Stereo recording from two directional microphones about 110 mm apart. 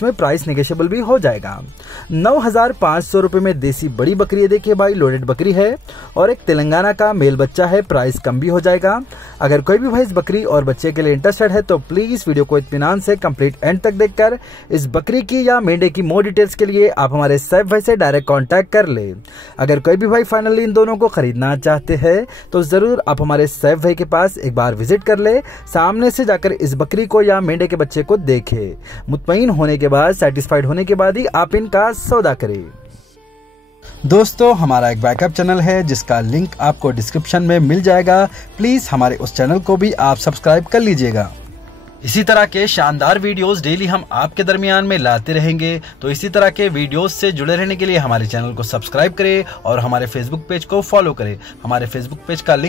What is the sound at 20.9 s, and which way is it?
Speech, 25° left (ahead or behind).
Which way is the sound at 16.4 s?
35° left (ahead or behind).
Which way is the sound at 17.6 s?
25° left (ahead or behind).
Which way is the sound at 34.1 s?
5° left (ahead or behind).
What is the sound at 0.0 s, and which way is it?
Speech, 25° left (ahead or behind).